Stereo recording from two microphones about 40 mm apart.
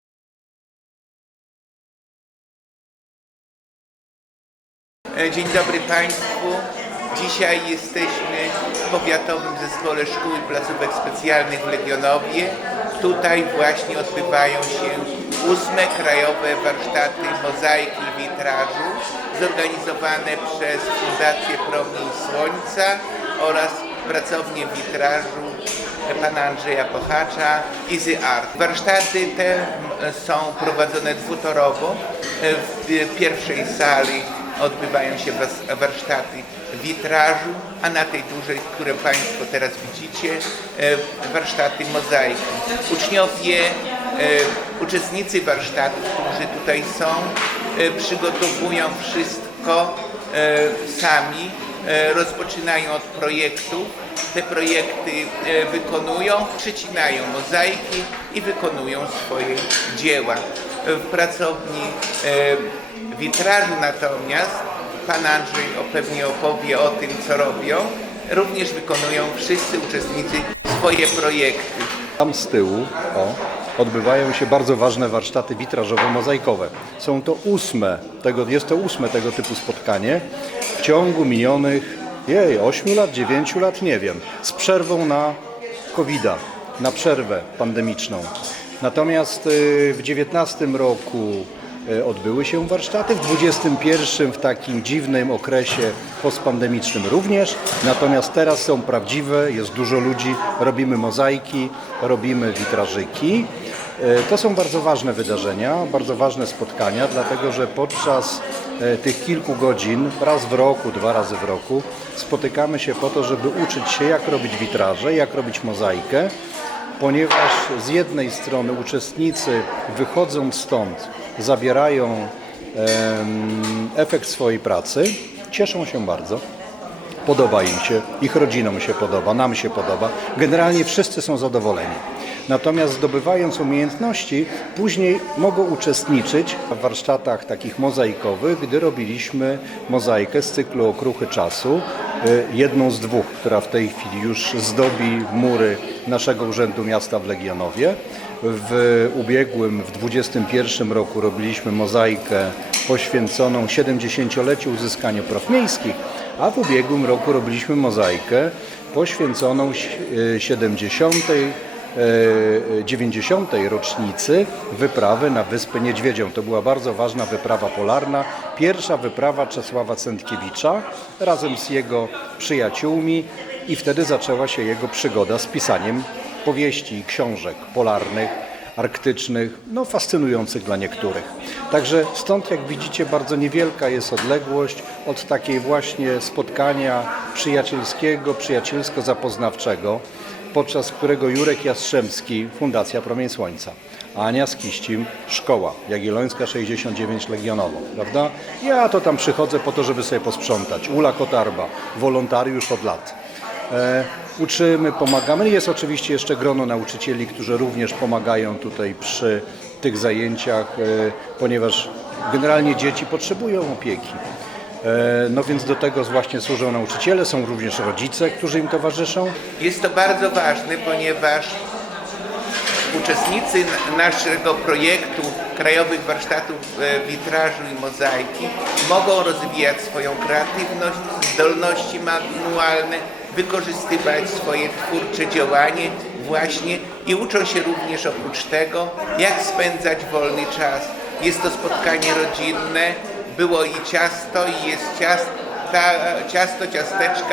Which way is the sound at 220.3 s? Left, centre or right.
Centre.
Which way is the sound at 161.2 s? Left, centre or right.
Left.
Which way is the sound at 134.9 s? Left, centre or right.
Centre.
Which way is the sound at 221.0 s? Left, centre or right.
Centre.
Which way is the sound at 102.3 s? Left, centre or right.
Left.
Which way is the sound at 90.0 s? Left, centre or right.
Centre.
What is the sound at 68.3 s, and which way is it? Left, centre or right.
A man's voice, centre.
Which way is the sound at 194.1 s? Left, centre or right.
Centre.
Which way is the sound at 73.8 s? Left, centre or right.
Centre.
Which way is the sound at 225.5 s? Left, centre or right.
Centre.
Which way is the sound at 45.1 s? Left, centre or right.
Centre.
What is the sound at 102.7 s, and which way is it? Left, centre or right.
Speech, centre.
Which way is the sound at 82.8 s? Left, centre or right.
Left.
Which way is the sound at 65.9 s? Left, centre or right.
Centre.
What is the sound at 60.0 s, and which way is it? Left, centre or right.
A man's voice, centre.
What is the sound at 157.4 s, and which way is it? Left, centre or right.
Speech, centre.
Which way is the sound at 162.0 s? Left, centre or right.
Centre.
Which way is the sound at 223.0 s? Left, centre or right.
Centre.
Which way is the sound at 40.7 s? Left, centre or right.
Centre.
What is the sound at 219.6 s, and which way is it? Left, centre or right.
A man's voice, centre.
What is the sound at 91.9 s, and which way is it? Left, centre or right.
Speech, centre.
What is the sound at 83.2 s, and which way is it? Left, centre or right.
A man's voice, centre.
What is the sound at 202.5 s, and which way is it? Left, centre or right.
Speech, centre.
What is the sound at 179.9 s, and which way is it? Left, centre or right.
A man's voice, centre.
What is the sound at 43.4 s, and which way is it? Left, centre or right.
A man's voice, centre.